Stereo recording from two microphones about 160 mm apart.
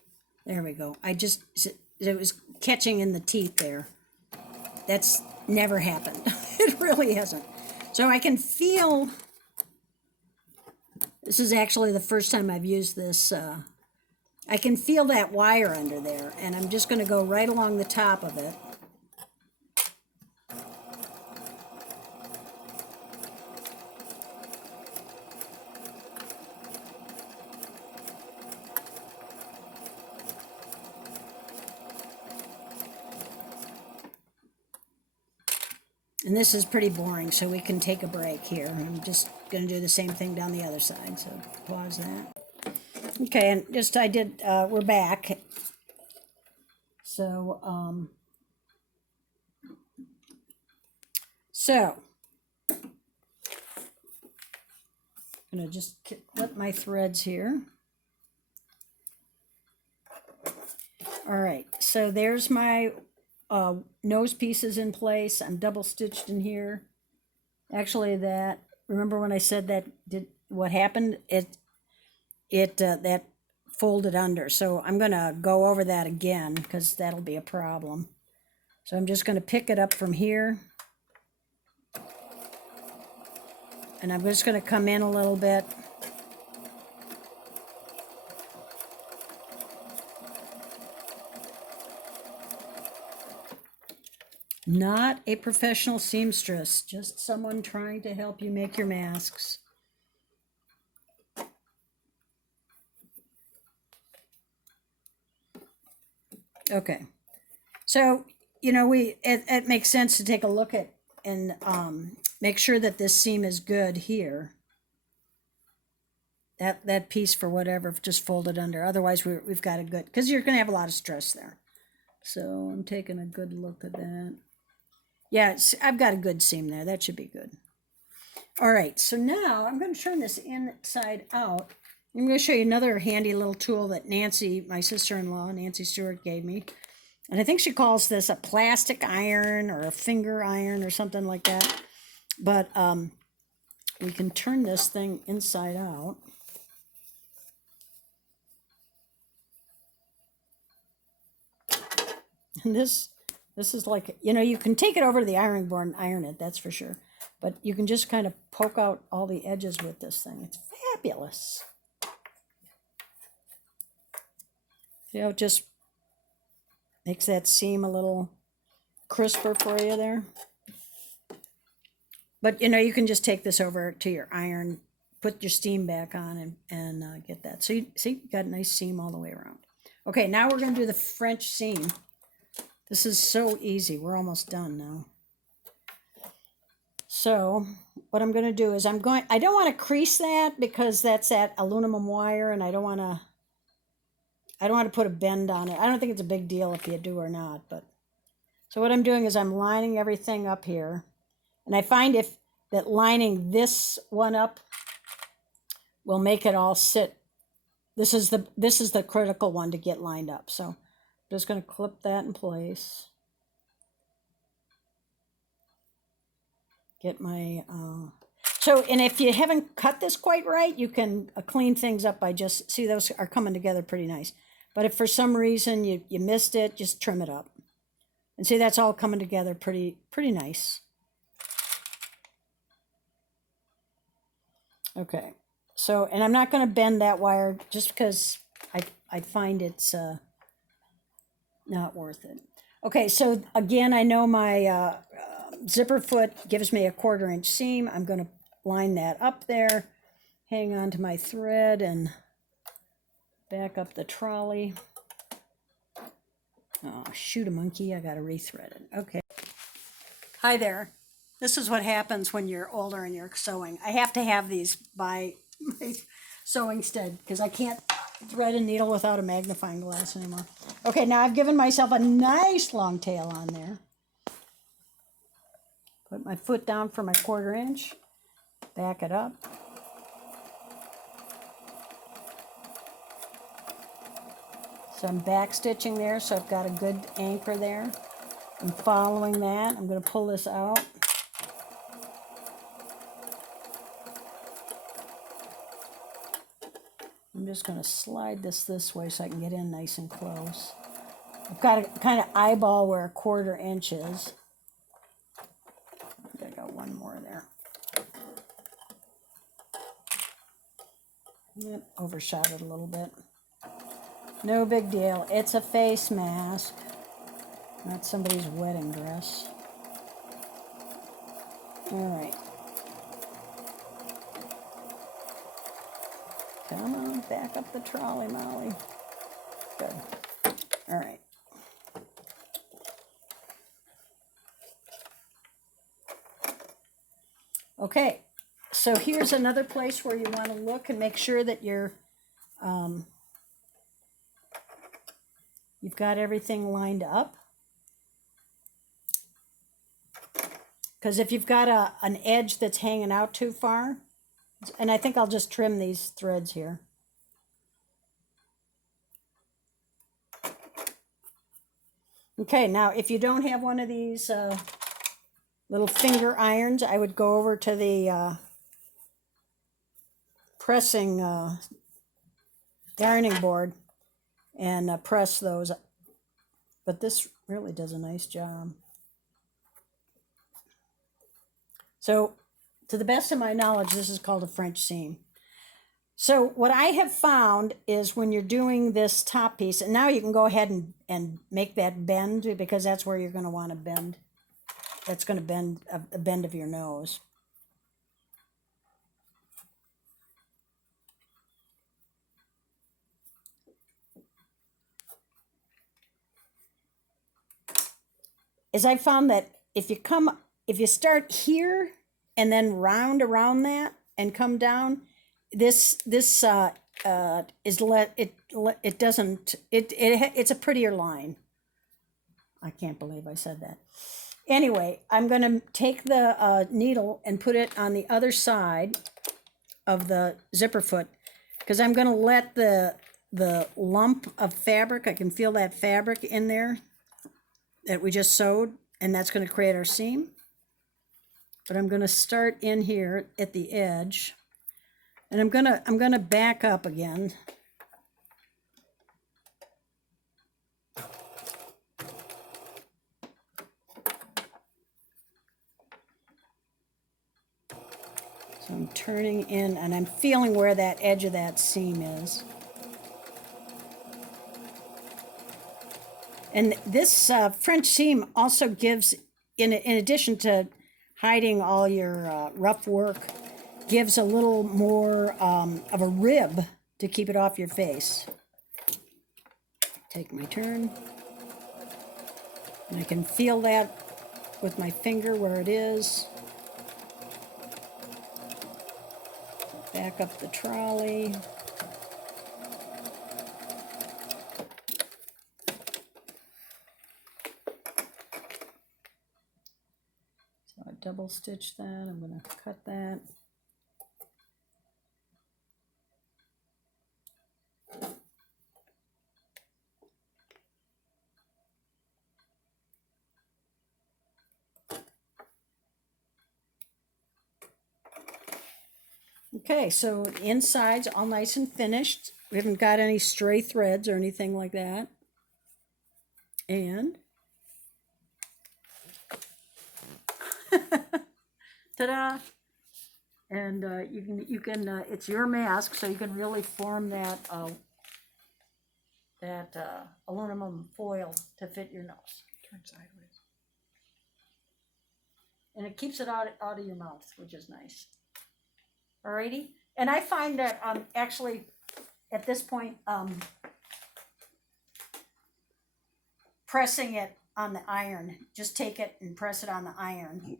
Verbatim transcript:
There we go. I just, it was catching in the teeth there. That's never happened. It really hasn't. So I can feel, this is actually the first time I've used this, uh, I can feel that wire under there, and I'm just going to go right along the top of it. And this is pretty boring, so we can take a break here. I'm just going to do the same thing down the other side, so pause that. Okay, and just I did, uh, we're back. So, um, so, I'm going to just clip my threads here. All right, so there's my Uh, nose pieces in place. I'm double stitched in here. Actually, that, remember when I said that did what happened? It it uh, that folded under. So I'm going to go over that again because that'll be a problem. So I'm just going to pick it up from here. And I'm just going to come in a little bit. Not a professional seamstress, just someone trying to help you make your masks. Okay, so, you know, we it, it makes sense to take a look at and um, make sure that this seam is good here. That, that piece, for whatever, just folded under. Otherwise, we, we've got a good, because you're going to have a lot of stress there. So I'm taking a good look at that. Yeah, it's, I've got a good seam there. That should be good. All right, so now I'm going to turn this inside out. I'm going to show you another handy little tool that Nancy, my sister-in-law, Nancy Stewart, gave me. And I think she calls this a plastic iron or a finger iron or something like that. But um, we can turn this thing inside out. And this, this is like, you know, you can take it over to the ironing board and iron it, that's for sure. But you can just kind of poke out all the edges with this thing. It's fabulous. You know, it just makes that seam a little crisper for you there. But, you know, you can just take this over to your iron, put your steam back on, and, and uh, get that. So, you see, you got a nice seam all the way around. Okay, now we're going to do the French seam. This is so easy. We're almost done now. So what I'm going to do is I'm going, I don't want to crease that because that's that aluminum wire, and I don't want to, I don't want to put a bend on it. I don't think it's a big deal if you do or not, but so what I'm doing is I'm lining everything up here. And I find if that lining this one up will make it all sit. This is the, this is the critical one to get lined up. So I'm just going to clip that in place. Get my, uh, so, and if you haven't cut this quite right, you can uh, clean things up by just, see, those are coming together pretty nice. But if for some reason you, you missed it, just trim it up. And see, that's all coming together pretty, pretty nice. Okay, so, and I'm not going to bend that wire just because I, I find it's uh, not worth it. Okay, so again, I know my uh, uh, zipper foot gives me a quarter inch seam. I'm going to line that up there, hang on to my thread and back up the trolley. Oh, shoot a monkey, I got to rethread it. Okay. Hi there. This is what happens when you're older and you're sewing. I have to have these by my sewing stud because I can't thread a needle without a magnifying glass anymore. Okay, now I've given myself a nice long tail on there. Put my foot down for my quarter inch. Back it up. So I'm back stitching there, so I've got a good anchor there. I'm following that. I'm going to pull this out. I'm just going to slide this this way so I can get in nice and close. I've got to kind of eyeball where a quarter inch is. I got one more there. It overshadowed a little bit. No big deal. It's a face mask, not somebody's wedding dress. All right. Come on, back up the trolley, Molly. Good. All right. Okay, so here's another place where you want to look and make sure that you're, um, you've got everything lined up. Because if you've got a, an edge that's hanging out too far, and I think I'll just trim these threads here. Okay, now if you don't have one of these uh, little finger irons, I would go over to the uh, pressing uh, darning board and uh, press those. But this really does a nice job. So, to the best of my knowledge, this is called a French seam. So what I have found is when you're doing this top piece, and now you can go ahead and, and make that bend, because that's where you're going to want to bend. That's going to bend a, a bend of your nose. Is I found that if you come, if you start here and then round around that and come down, this this uh, uh, is let it it doesn't it it it's a prettier line. I can't believe I said that. Anyway, I'm going to take the uh, needle and put it on the other side of the zipper foot, because I'm going to let the the lump of fabric, I can feel that fabric in there that we just sewed, and that's going to create our seam. But I'm going to start in here at the edge, and I'm going to I'm going to back up again. So I'm turning in, and I'm feeling where that edge of that seam is. And this uh, French seam also gives, in, in addition to hiding all your uh, rough work, gives a little more um, of a rib to keep it off your face. Take my turn. And I can feel that with my finger where it is. Back up the trolley. So I double stitch that. I'm going to cut that. Okay, so the inside's all nice and finished. We haven't got any stray threads or anything like that. And ta-da! And uh, you can you can uh, it's your mask, so you can really form that uh, that uh, aluminum foil to fit your nose. Turn sideways, and it keeps it out out of your mouth, which is nice. Alrighty, and I find that um actually at this point um pressing it on the iron, just take it and press it on the iron,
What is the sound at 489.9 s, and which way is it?
Speech, 55° right (ahead or behind).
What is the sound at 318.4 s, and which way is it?
Speech, 40° right (ahead or behind).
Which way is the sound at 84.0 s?
70° right (ahead or behind).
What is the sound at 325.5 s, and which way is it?
Sewing machine, 20° right (ahead or behind).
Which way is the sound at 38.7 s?
65° right (ahead or behind).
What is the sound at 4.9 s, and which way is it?
Speech, 75° right (ahead or behind).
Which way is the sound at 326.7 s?
35° right (ahead or behind).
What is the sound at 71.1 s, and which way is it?
Speech, 70° right (ahead or behind).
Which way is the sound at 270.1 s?
35° right (ahead or behind).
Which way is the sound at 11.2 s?
75° right (ahead or behind).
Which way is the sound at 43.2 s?
65° right (ahead or behind).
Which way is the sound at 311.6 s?
35° right (ahead or behind).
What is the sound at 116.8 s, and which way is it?
Speech, 70° right (ahead or behind).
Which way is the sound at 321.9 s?
35° right (ahead or behind).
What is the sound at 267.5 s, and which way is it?
Stir, 20° right (ahead or behind).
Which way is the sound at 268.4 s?
35° right (ahead or behind).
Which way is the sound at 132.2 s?
75° right (ahead or behind).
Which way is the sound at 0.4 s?
80° right.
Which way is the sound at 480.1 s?
65° right (ahead or behind).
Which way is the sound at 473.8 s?
65° right (ahead or behind).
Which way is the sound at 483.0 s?
60° right (ahead or behind).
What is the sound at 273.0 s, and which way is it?
Speech, 25° right (ahead or behind).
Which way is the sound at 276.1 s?
20° right (ahead or behind).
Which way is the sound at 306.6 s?
25° right (ahead or behind).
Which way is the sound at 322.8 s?
20° right (ahead or behind).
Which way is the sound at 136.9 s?
70° right (ahead or behind).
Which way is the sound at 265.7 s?
Centre (ahead or behind).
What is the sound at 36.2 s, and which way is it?
Speech, 70° right (ahead or behind).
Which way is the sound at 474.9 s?
45° right (ahead or behind).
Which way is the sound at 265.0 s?
10° left (ahead or behind).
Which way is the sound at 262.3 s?
5° right (ahead or behind).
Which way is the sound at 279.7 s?
10° right (ahead or behind).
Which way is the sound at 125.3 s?
60° right (ahead or behind).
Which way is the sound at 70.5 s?
40° right (ahead or behind).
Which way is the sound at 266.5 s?
25° right (ahead or behind).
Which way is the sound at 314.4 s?
40° right (ahead or behind).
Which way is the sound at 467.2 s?
55° right (ahead or behind).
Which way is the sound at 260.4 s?
15° right (ahead or behind).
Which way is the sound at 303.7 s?
35° right (ahead or behind).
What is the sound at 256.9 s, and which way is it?
Speech, 50° right (ahead or behind).